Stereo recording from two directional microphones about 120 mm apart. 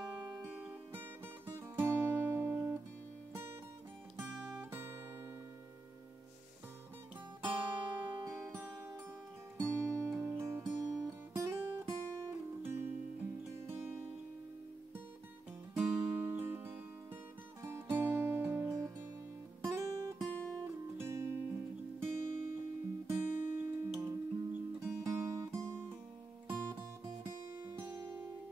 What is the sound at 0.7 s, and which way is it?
Music, 15° right (ahead or behind).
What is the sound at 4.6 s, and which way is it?
Music, 20° right (ahead or behind).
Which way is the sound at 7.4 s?
40° right (ahead or behind).